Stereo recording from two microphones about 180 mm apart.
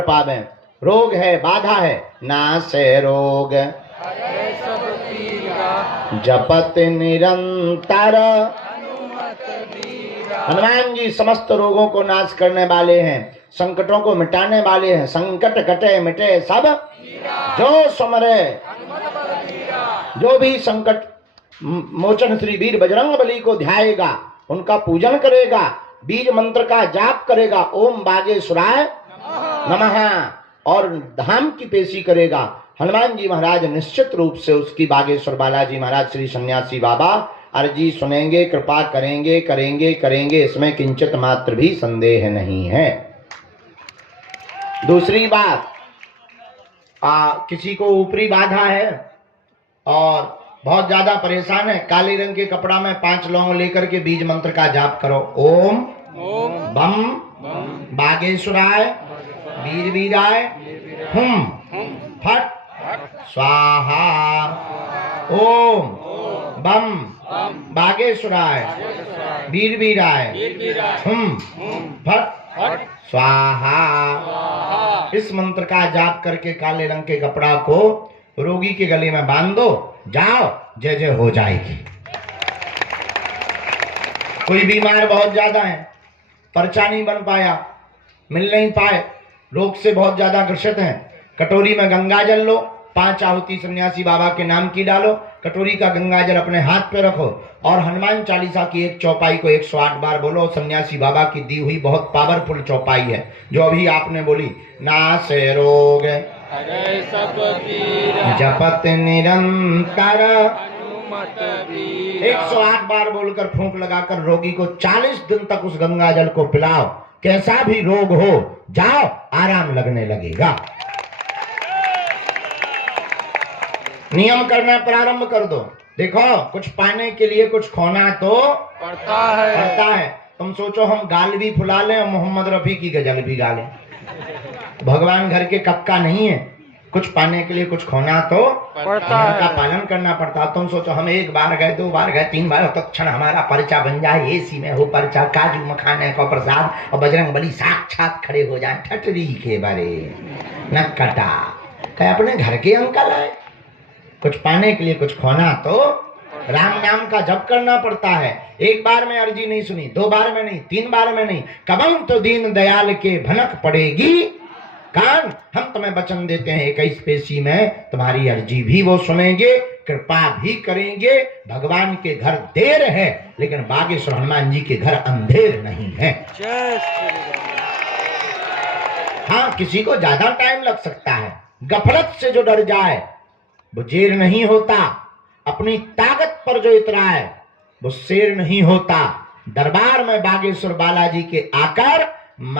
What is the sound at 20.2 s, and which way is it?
Speech, 40° left (ahead or behind).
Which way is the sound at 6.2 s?
40° left (ahead or behind).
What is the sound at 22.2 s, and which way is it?
Speech, 40° left (ahead or behind).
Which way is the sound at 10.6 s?
40° left (ahead or behind).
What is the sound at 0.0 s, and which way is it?
Speech, 35° left (ahead or behind).